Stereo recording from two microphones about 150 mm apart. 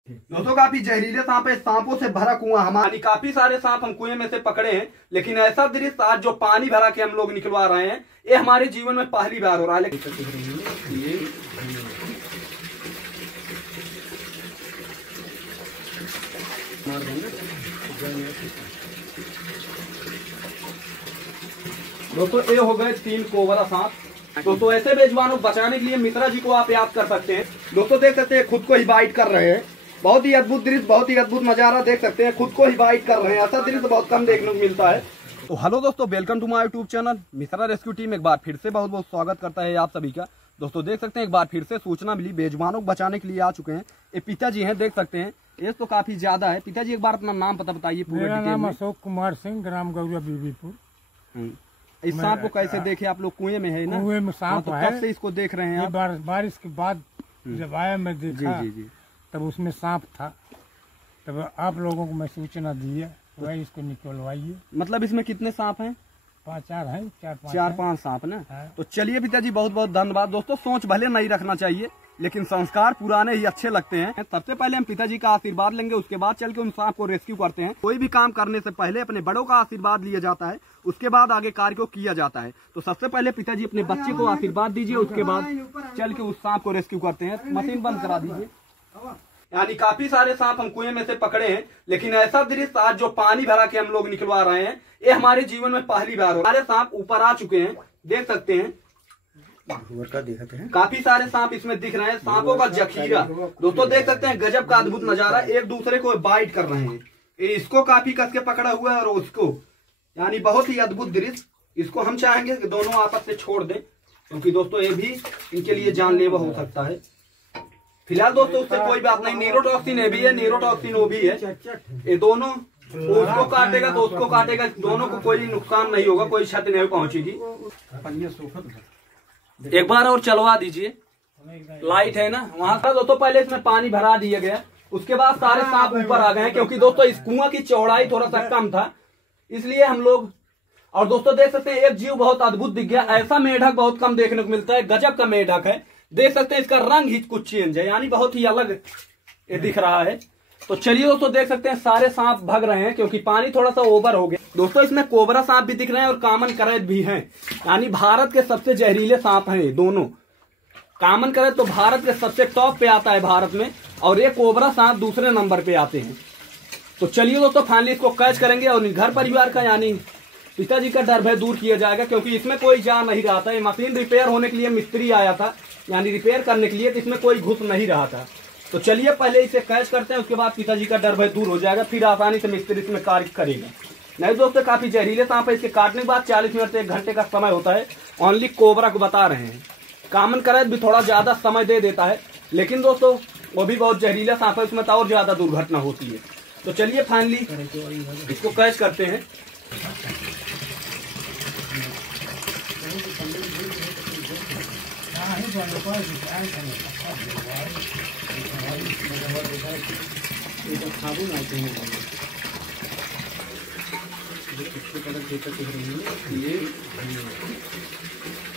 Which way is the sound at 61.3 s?
5° right (ahead or behind).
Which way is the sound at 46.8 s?
75° left (ahead or behind).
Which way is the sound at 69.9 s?
15° left (ahead or behind).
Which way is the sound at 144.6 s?
45° right (ahead or behind).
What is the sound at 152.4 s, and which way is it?
Speech, 15° right (ahead or behind).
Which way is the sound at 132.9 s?
15° right (ahead or behind).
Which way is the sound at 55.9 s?
5° right (ahead or behind).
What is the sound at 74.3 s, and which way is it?
Speech, 50° left (ahead or behind).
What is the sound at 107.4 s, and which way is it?
Speech, 65° left (ahead or behind).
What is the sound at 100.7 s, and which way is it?
Speech, 35° left (ahead or behind).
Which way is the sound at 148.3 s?
35° right (ahead or behind).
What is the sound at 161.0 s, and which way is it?
Speech, 35° right (ahead or behind).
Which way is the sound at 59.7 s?
10° right (ahead or behind).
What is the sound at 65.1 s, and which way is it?
Speech, 55° left (ahead or behind).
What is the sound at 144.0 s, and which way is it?
Speech, 25° right (ahead or behind).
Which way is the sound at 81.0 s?
55° left (ahead or behind).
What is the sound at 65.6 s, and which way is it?
Speech, 55° left (ahead or behind).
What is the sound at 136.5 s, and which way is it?
Speech, 20° right (ahead or behind).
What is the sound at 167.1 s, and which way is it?
Speech, 35° right (ahead or behind).